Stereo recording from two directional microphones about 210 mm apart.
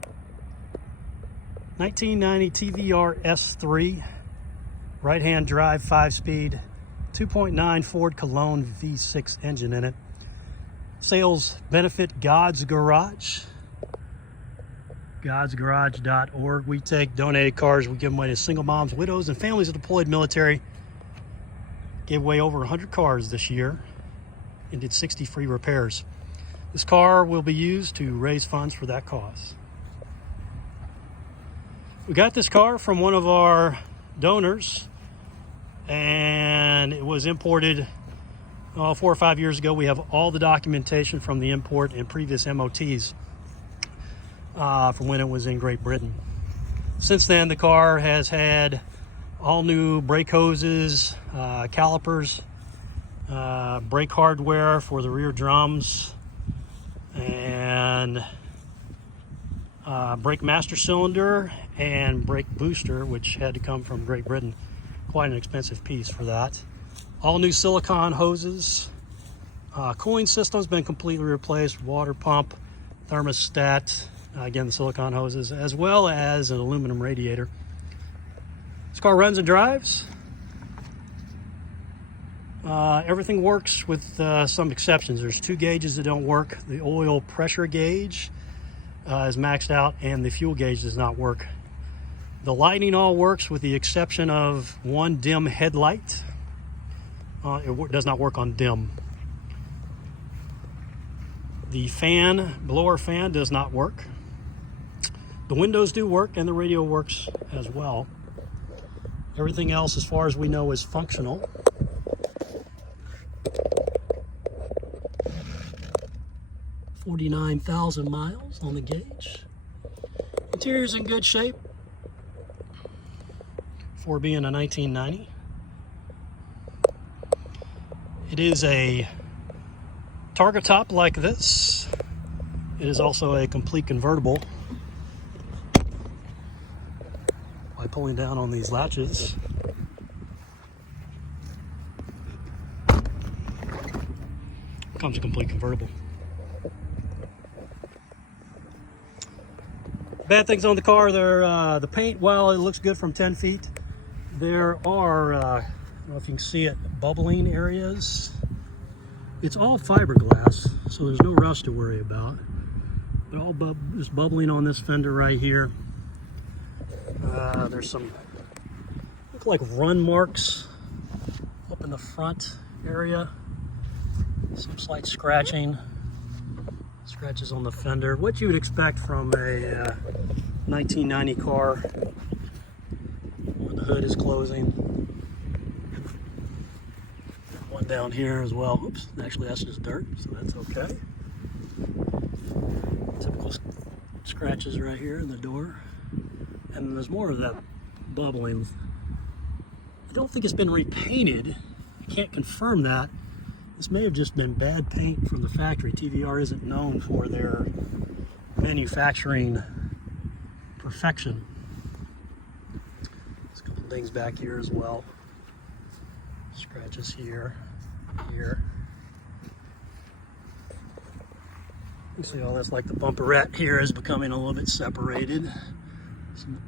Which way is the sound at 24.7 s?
5° right (ahead or behind).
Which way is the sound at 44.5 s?
10° right (ahead or behind).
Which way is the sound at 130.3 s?
10° right (ahead or behind).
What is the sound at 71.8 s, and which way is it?
Speech, 50° right (ahead or behind).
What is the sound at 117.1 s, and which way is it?
Speech, 20° right (ahead or behind).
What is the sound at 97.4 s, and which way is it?
Speech, 10° right (ahead or behind).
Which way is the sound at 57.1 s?
10° right (ahead or behind).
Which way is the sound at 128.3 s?
Centre (ahead or behind).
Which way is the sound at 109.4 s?
20° right (ahead or behind).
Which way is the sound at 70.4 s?
10° right (ahead or behind).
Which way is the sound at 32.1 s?
10° right (ahead or behind).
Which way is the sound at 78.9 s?
10° right (ahead or behind).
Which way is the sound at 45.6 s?
5° right (ahead or behind).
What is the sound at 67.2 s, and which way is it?
Speech, 50° right (ahead or behind).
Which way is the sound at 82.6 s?
10° right (ahead or behind).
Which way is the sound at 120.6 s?
20° right (ahead or behind).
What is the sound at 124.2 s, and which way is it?
Speech, 5° right (ahead or behind).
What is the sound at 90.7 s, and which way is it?
Speech, 10° right (ahead or behind).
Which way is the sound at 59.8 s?
10° right (ahead or behind).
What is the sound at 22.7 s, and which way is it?
Speech, 5° right (ahead or behind).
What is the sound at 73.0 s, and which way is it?
Speech, 10° right (ahead or behind).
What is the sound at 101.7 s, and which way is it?
Speech, 5° right (ahead or behind).